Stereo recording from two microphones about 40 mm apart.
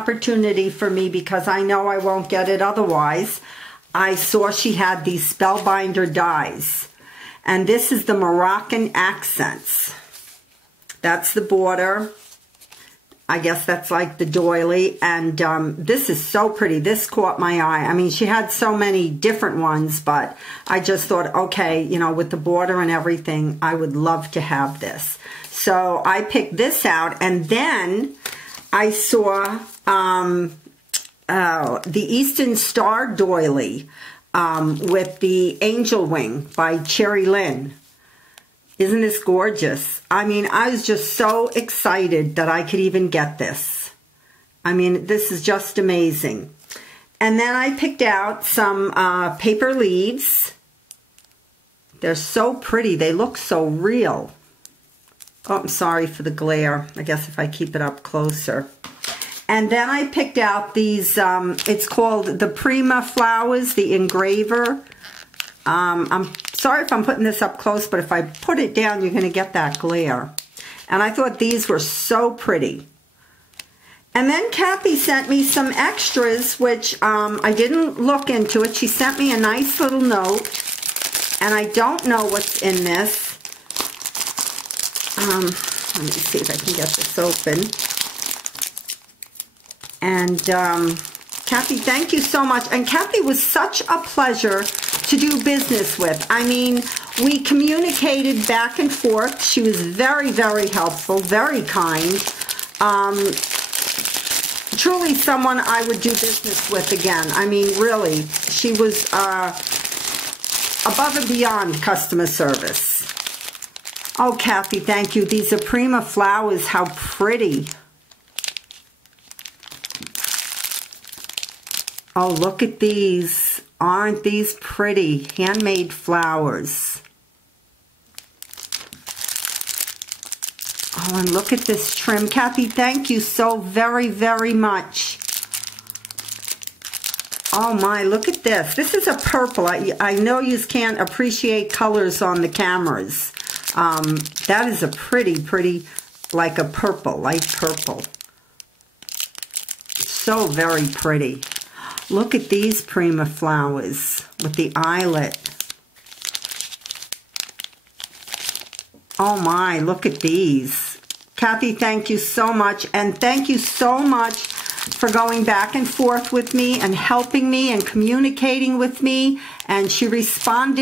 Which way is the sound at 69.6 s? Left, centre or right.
Centre.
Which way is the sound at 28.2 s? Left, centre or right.
Left.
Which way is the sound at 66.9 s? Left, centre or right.
Centre.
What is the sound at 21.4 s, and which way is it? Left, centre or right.
Speech, centre.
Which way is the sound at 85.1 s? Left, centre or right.
Centre.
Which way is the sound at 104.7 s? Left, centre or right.
Centre.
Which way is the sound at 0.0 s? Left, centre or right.
Centre.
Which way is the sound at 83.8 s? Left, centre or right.
Centre.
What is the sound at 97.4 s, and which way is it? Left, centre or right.
Speech, centre.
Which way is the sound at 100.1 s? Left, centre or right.
Centre.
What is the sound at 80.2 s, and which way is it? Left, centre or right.
Speech, centre.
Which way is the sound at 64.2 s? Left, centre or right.
Centre.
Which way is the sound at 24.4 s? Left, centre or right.
Centre.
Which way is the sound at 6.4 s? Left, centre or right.
Centre.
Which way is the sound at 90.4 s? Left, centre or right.
Centre.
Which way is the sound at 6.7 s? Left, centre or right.
Centre.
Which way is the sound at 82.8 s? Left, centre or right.
Centre.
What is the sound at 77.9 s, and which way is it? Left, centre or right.
Speech, centre.